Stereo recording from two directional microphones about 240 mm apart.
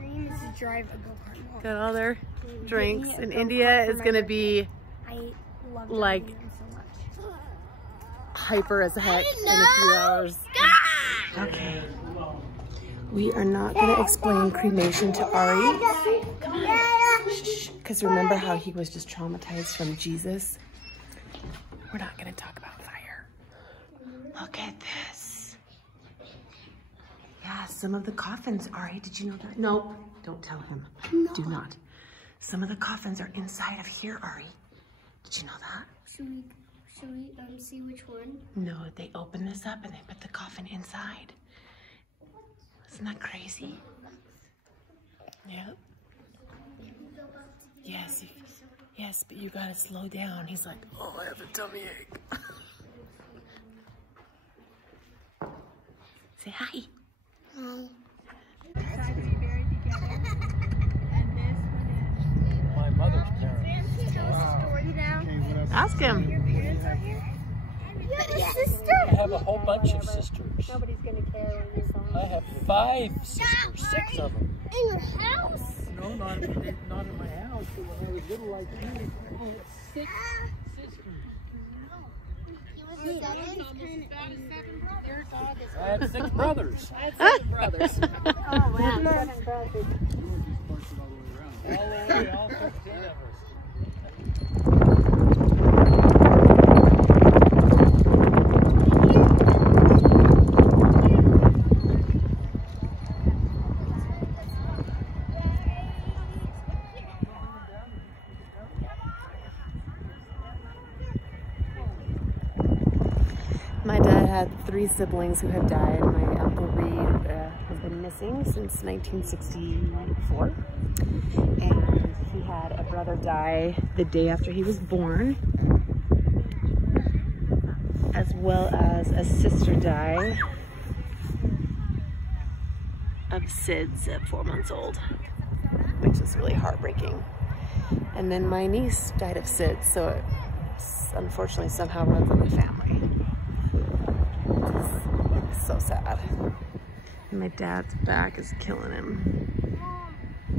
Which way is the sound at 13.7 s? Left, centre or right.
Centre.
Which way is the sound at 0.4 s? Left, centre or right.
Left.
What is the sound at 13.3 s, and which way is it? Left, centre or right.
Speech, centre.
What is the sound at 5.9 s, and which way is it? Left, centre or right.
Speech, centre.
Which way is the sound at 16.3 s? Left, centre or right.
Centre.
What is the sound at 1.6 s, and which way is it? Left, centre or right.
A woman's voice, centre.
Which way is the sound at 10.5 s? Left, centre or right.
Centre.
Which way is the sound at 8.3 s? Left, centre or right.
Centre.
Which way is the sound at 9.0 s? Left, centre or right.
Right.